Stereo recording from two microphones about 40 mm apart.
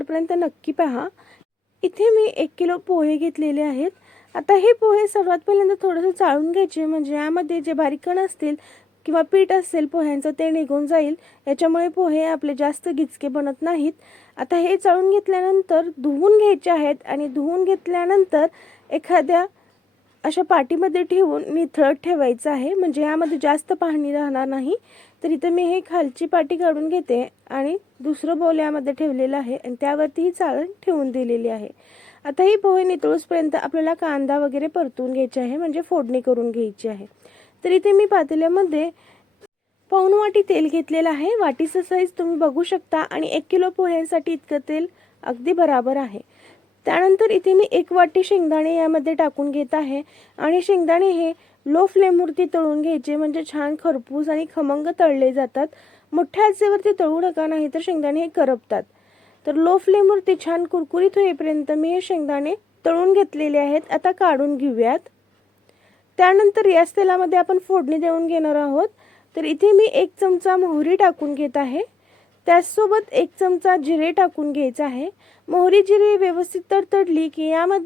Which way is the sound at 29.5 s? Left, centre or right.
Left.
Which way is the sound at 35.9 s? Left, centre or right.
Centre.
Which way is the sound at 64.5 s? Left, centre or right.
Centre.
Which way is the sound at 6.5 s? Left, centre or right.
Left.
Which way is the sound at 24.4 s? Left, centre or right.
Centre.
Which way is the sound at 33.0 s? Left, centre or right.
Left.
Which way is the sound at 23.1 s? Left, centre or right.
Centre.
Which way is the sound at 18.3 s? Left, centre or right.
Centre.